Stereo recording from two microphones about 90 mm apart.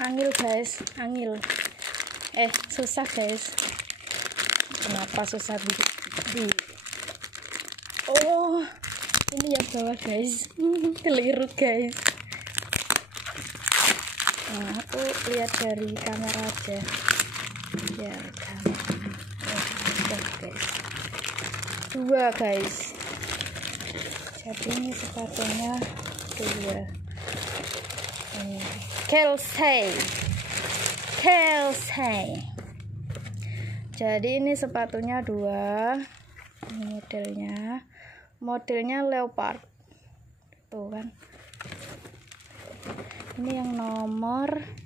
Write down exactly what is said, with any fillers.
Angil guys, angil. Eh, susah guys. Kenapa susah di, di... Oh, ini yang bawah guys. Keliru guys. Nah, aku lihat dari kamera aja. Ya kan. Oh, guys. Dua guys. Jadi ini sepatunya dua. Ini Kelsey. Kelsey. Jadi ini sepatunya dua. Ini modelnya. Modelnya leopard. Tuh kan. Ini yang nomor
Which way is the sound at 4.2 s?
35° right (ahead or behind).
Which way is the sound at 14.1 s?
20° right (ahead or behind).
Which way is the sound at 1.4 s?
20° right (ahead or behind).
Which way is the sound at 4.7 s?
55° right (ahead or behind).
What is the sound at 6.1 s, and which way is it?
Crumpling, 35° right (ahead or behind).